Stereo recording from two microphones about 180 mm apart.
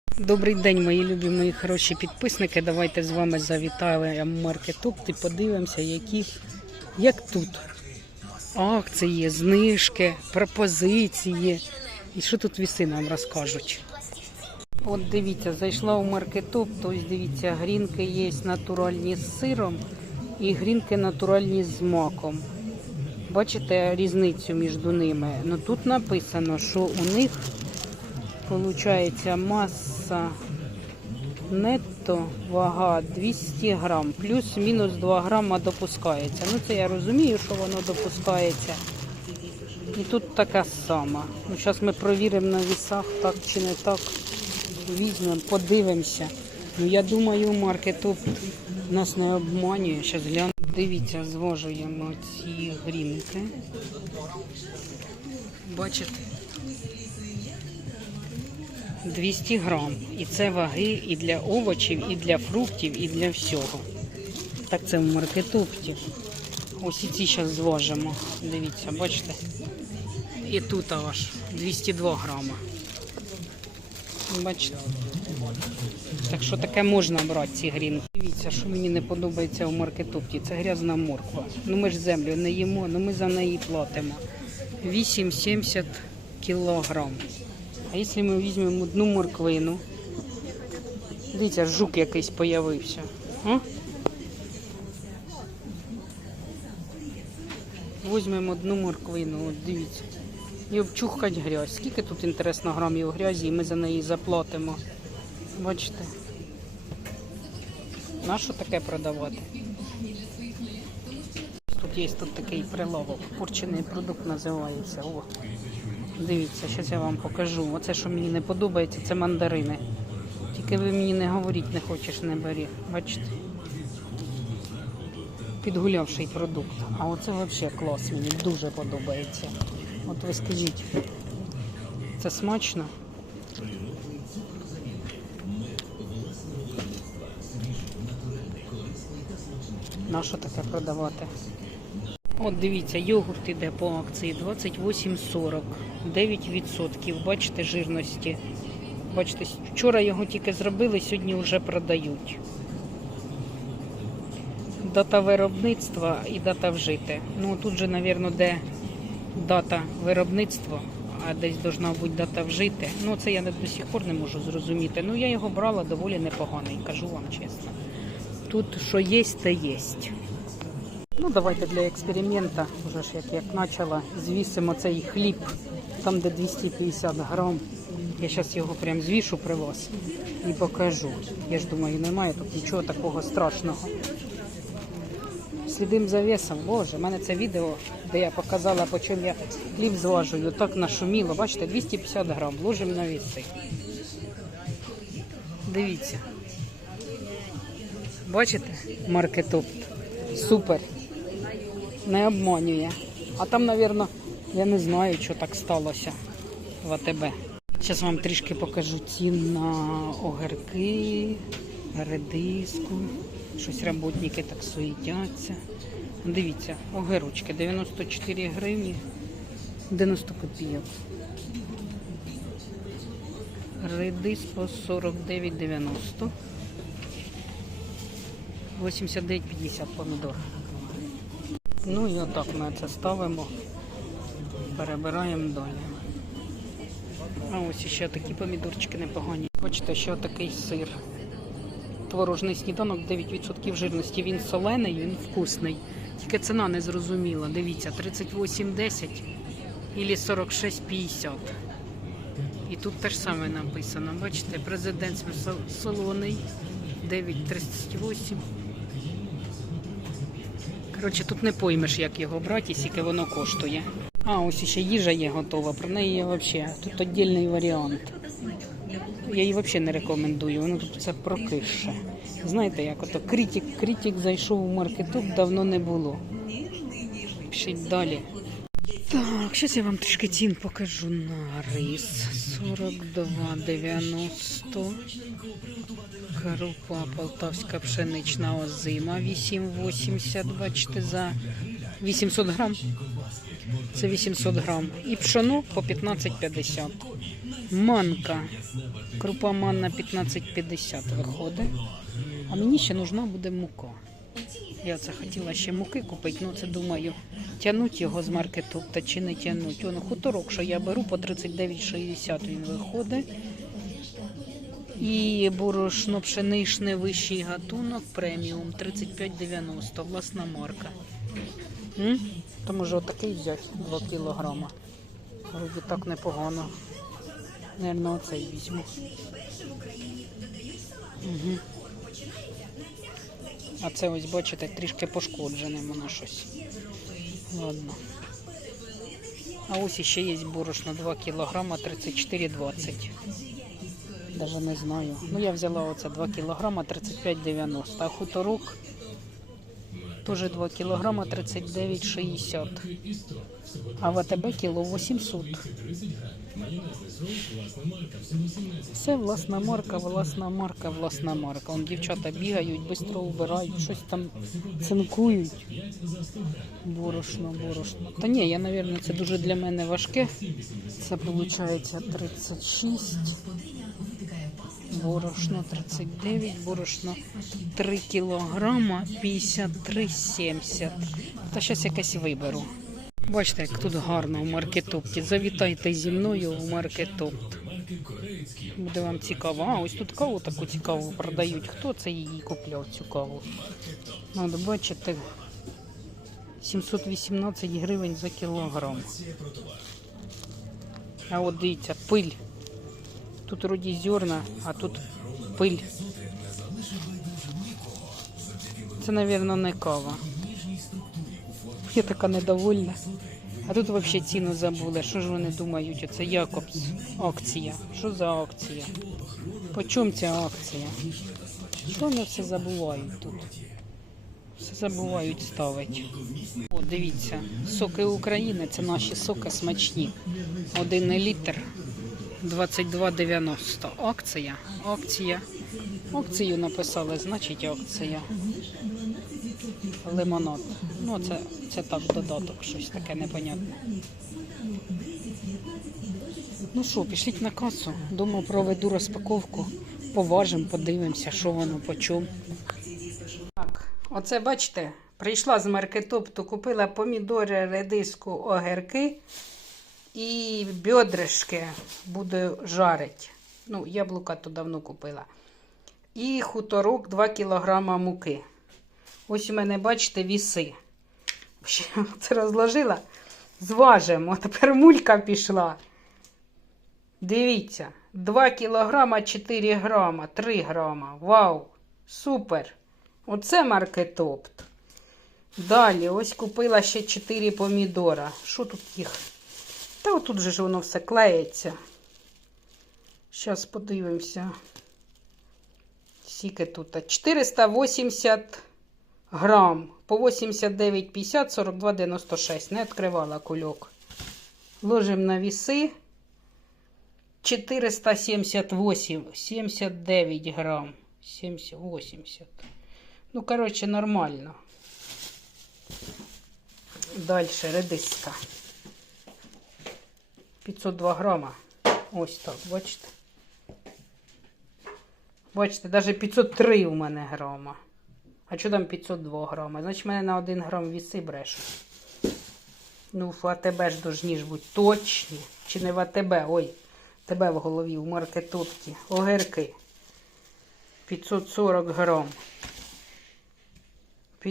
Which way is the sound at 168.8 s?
25° left (ahead or behind).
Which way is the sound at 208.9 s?
25° left (ahead or behind).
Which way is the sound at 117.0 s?
5° left (ahead or behind).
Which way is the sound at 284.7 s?
5° right (ahead or behind).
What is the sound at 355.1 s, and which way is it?
Speech, 20° left (ahead or behind).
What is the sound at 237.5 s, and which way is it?
Speech, 10° left (ahead or behind).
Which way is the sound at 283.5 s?
5° left (ahead or behind).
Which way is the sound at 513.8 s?
5° left (ahead or behind).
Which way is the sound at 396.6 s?
15° left (ahead or behind).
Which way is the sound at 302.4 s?
25° left (ahead or behind).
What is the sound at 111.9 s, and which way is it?
Speech, 5° left (ahead or behind).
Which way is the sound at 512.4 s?
Centre (ahead or behind).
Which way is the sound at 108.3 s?
10° left (ahead or behind).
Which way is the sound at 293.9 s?
10° left (ahead or behind).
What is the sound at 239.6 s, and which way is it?
Speech, 10° left (ahead or behind).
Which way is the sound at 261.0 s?
5° left (ahead or behind).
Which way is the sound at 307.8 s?
10° left (ahead or behind).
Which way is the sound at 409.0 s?
5° left (ahead or behind).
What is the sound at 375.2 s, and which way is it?
Speech, 25° left (ahead or behind).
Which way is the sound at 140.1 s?
15° left (ahead or behind).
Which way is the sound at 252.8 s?
5° left (ahead or behind).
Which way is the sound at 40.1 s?
5° left (ahead or behind).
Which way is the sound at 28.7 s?
15° left (ahead or behind).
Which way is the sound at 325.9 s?
10° left (ahead or behind).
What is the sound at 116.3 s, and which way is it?
Speech, 15° left (ahead or behind).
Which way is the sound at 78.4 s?
10° left (ahead or behind).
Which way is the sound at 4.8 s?
30° left (ahead or behind).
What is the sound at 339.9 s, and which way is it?
Speech, 15° left (ahead or behind).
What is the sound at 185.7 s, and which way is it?
Speech, 15° left (ahead or behind).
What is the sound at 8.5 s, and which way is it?
Speech, 10° left (ahead or behind).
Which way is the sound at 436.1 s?
20° left (ahead or behind).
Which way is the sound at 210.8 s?
15° left (ahead or behind).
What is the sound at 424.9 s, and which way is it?
Speech, 5° right (ahead or behind).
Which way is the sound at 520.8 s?
10° left (ahead or behind).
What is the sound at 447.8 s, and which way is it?
Speech, 25° left (ahead or behind).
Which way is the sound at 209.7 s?
5° left (ahead or behind).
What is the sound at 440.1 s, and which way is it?
Speech, 10° left (ahead or behind).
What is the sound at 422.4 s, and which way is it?
Speech, 15° left (ahead or behind).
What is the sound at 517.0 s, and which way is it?
Speech, 5° left (ahead or behind).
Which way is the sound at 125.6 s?
10° left (ahead or behind).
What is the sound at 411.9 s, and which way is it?
Speech, 5° left (ahead or behind).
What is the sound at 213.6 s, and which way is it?
Speech, 15° left (ahead or behind).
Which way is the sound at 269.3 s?
10° left (ahead or behind).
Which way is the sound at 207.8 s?
15° left (ahead or behind).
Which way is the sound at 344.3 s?
30° left (ahead or behind).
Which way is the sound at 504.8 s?
5° left (ahead or behind).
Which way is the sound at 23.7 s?
5° left (ahead or behind).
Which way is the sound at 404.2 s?
Centre (ahead or behind).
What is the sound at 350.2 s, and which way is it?
Speech, 15° left (ahead or behind).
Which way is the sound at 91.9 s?
Centre (ahead or behind).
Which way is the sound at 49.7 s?
10° left (ahead or behind).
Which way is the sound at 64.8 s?
55° left (ahead or behind).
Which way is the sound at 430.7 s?
5° left (ahead or behind).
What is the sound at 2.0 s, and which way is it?
Speech, 5° left (ahead or behind).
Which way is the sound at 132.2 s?
10° left (ahead or behind).